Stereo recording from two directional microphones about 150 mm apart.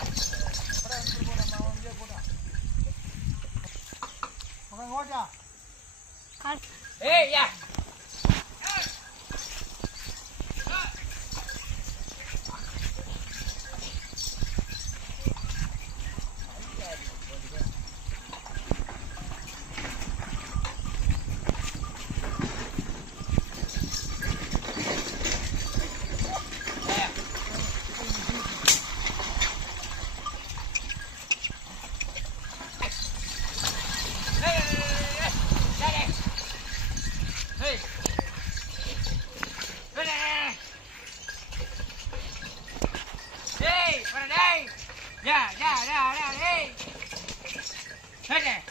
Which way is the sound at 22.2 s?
Centre (ahead or behind).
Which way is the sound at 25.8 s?
25° right (ahead or behind).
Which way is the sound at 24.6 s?
25° right (ahead or behind).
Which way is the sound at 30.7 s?
30° right (ahead or behind).